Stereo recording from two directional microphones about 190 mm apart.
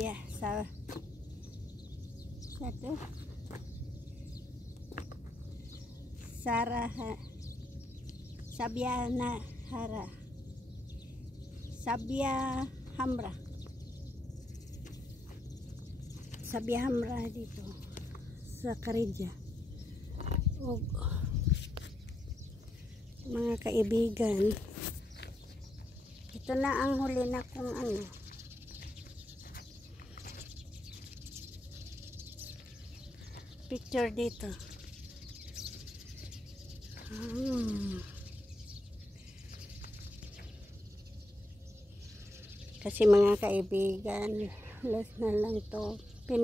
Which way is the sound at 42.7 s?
5° right (ahead or behind).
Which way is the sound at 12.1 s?
5° right (ahead or behind).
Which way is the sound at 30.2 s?
50° left (ahead or behind).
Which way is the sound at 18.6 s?
15° right (ahead or behind).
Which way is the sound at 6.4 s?
10° right (ahead or behind).